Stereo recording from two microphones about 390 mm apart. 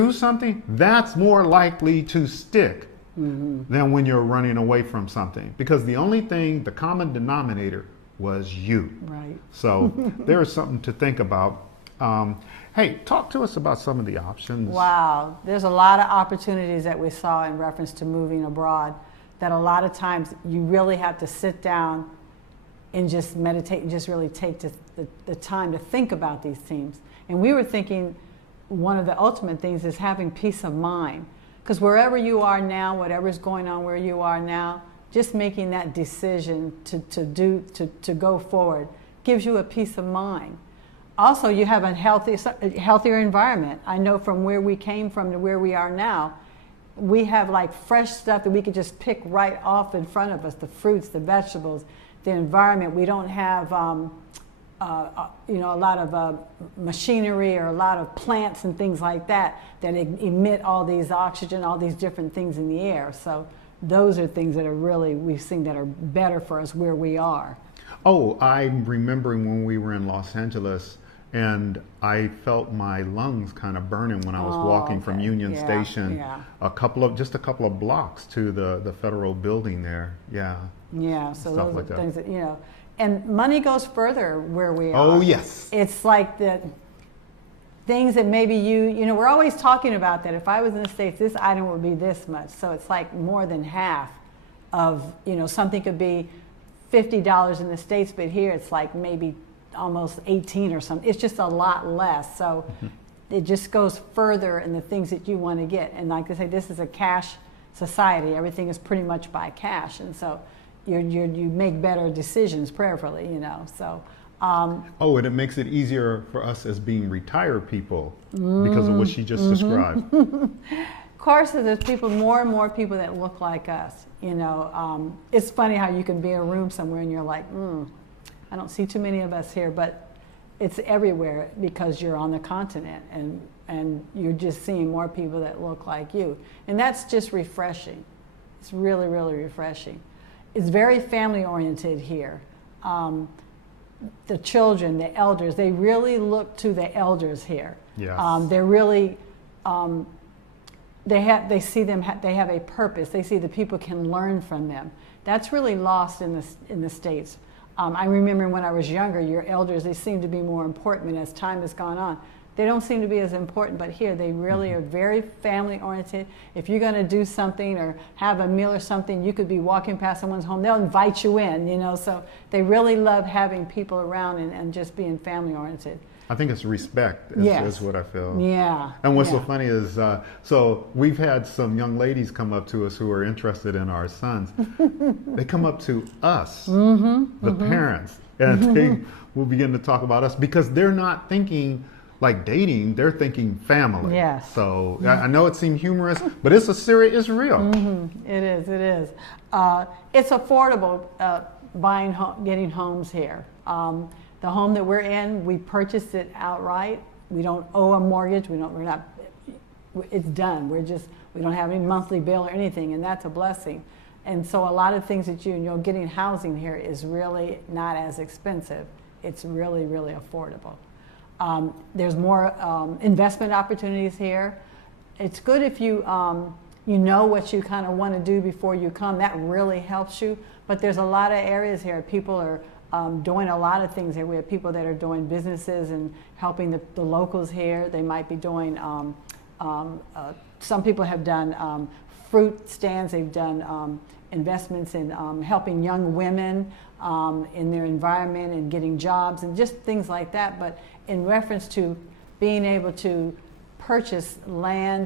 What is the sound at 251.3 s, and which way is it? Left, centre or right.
A woman's voice, right.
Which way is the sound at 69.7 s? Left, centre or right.
Left.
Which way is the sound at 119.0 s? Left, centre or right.
Left.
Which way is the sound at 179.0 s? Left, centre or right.
Left.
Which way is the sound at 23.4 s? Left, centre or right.
Right.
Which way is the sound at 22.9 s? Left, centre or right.
Right.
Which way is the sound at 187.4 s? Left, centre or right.
Left.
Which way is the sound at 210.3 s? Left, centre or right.
Right.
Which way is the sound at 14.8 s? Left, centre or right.
Right.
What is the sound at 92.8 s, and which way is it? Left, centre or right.
A woman's voice, right.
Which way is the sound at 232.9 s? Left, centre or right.
Right.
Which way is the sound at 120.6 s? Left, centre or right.
Right.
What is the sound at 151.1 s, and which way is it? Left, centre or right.
A woman's voice, right.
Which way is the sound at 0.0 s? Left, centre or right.
Left.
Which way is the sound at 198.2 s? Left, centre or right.
Right.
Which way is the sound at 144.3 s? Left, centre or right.
Right.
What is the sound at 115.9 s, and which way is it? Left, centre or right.
Speech, left.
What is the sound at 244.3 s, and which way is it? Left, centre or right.
A woman's voice, right.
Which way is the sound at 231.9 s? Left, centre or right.
Right.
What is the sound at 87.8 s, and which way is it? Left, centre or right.
A woman's voice, right.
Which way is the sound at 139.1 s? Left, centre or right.
Right.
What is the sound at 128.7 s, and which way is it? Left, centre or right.
A woman's voice, right.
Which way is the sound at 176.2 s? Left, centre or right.
Left.